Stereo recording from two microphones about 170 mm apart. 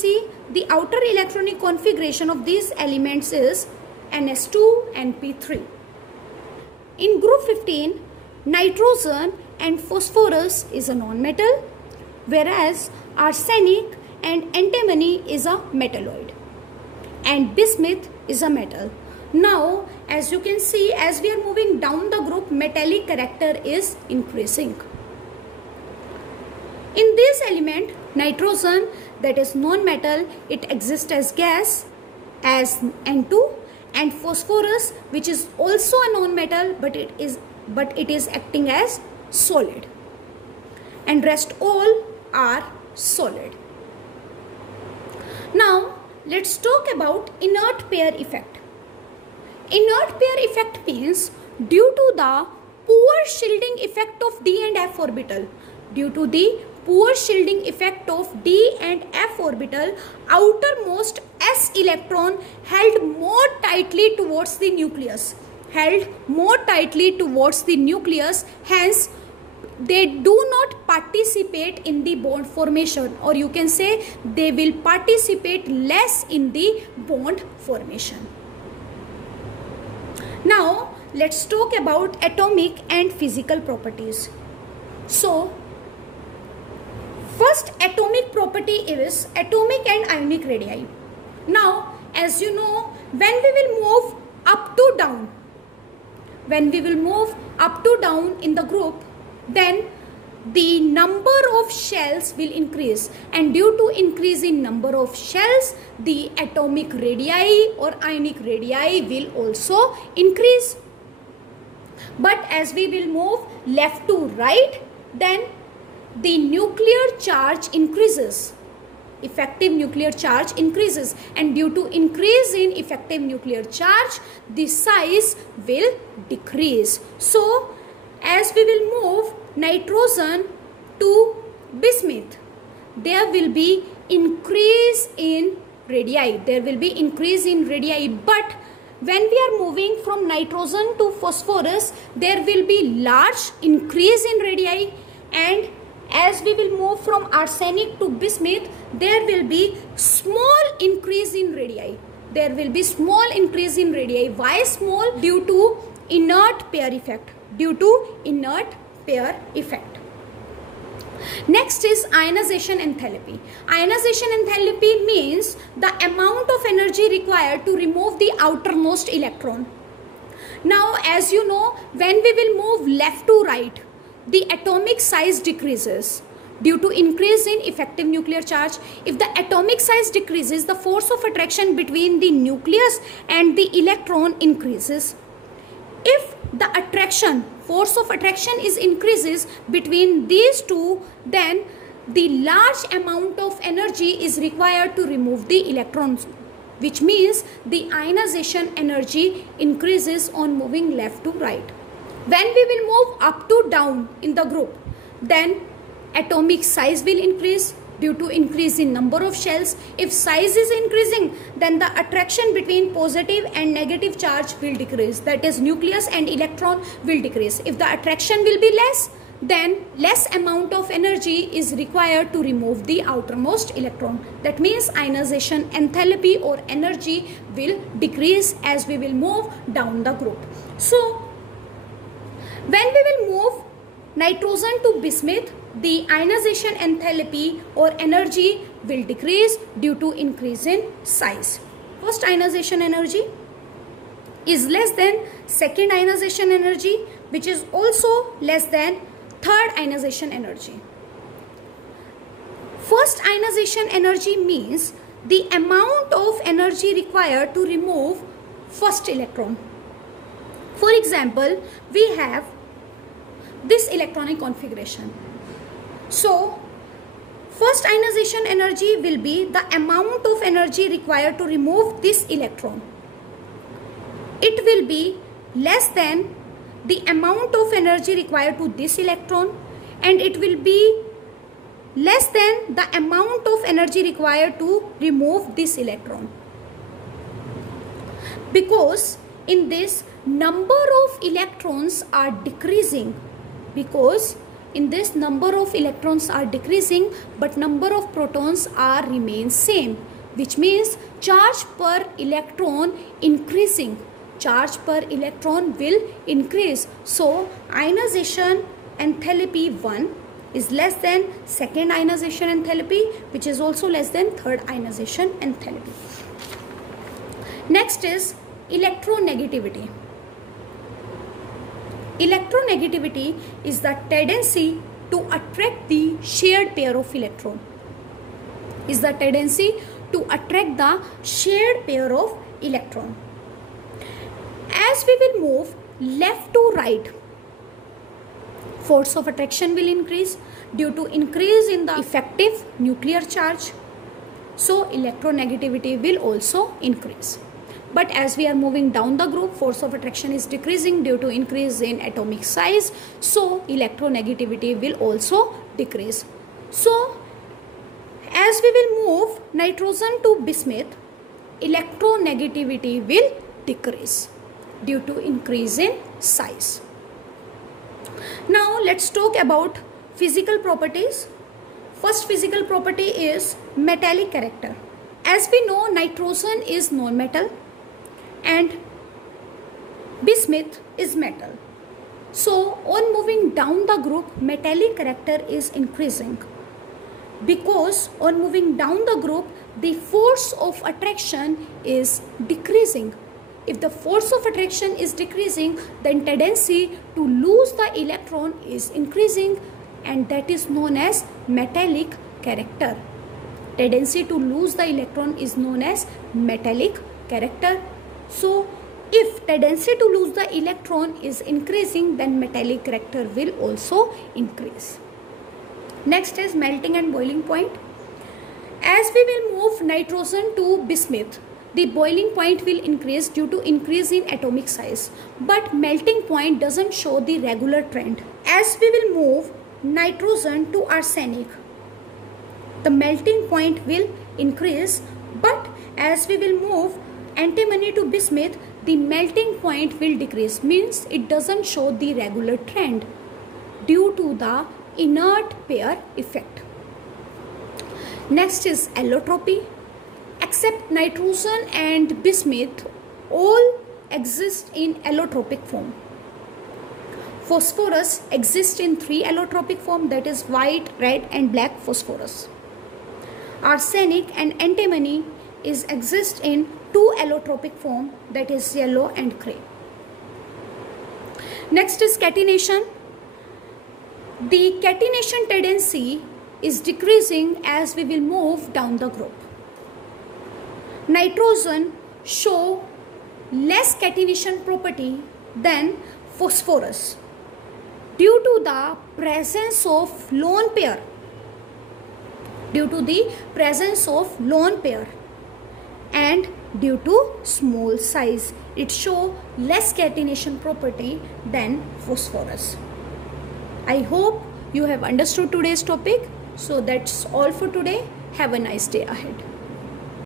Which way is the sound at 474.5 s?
65° right (ahead or behind).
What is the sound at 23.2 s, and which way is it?
A woman's voice, 60° right (ahead or behind).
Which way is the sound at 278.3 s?
60° right (ahead or behind).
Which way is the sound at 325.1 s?
60° right (ahead or behind).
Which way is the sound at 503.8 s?
65° right (ahead or behind).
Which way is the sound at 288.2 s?
60° right (ahead or behind).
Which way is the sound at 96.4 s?
60° right (ahead or behind).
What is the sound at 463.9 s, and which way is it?
A woman's voice, 60° right (ahead or behind).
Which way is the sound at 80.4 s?
70° right (ahead or behind).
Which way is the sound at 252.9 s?
65° right (ahead or behind).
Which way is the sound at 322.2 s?
55° right (ahead or behind).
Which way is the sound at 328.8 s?
65° right (ahead or behind).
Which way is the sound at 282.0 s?
65° right (ahead or behind).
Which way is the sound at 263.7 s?
60° right (ahead or behind).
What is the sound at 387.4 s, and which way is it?
A woman's voice, 65° right (ahead or behind).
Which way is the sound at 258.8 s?
60° right (ahead or behind).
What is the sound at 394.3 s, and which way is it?
A woman's voice, 55° right (ahead or behind).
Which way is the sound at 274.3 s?
60° right (ahead or behind).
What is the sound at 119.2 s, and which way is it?
A woman's voice, 60° right (ahead or behind).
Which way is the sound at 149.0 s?
65° right (ahead or behind).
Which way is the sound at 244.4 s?
60° right (ahead or behind).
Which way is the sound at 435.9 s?
65° right (ahead or behind).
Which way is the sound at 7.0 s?
45° right (ahead or behind).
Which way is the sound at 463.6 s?
65° right (ahead or behind).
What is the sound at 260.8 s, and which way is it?
A woman's voice, 65° right (ahead or behind).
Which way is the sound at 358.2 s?
55° right (ahead or behind).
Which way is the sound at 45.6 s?
70° right (ahead or behind).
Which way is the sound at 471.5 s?
65° right (ahead or behind).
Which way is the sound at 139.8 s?
30° right (ahead or behind).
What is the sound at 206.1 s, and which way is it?
A woman's voice, 65° right (ahead or behind).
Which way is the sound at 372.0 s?
65° right (ahead or behind).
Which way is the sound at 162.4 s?
60° right (ahead or behind).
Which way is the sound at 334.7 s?
60° right (ahead or behind).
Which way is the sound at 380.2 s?
65° right (ahead or behind).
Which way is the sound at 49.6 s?
55° right (ahead or behind).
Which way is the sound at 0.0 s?
55° right (ahead or behind).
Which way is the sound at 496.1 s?
60° right (ahead or behind).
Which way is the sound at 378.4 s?
60° right (ahead or behind).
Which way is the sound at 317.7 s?
65° right (ahead or behind).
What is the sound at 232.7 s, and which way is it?
A woman's voice, 55° right (ahead or behind).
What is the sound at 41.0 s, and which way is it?
A woman's voice, 60° right (ahead or behind).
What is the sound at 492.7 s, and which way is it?
A woman's voice, 65° right (ahead or behind).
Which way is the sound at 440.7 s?
60° right (ahead or behind).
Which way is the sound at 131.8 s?
65° right (ahead or behind).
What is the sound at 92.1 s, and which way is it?
A woman's voice, 60° right (ahead or behind).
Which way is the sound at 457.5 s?
60° right (ahead or behind).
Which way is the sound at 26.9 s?
60° right (ahead or behind).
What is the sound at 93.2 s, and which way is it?
A woman's voice, 60° right (ahead or behind).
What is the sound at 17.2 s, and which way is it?
A woman's voice, 50° right (ahead or behind).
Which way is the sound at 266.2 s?
65° right (ahead or behind).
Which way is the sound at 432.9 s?
65° right (ahead or behind).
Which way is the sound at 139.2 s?
45° right (ahead or behind).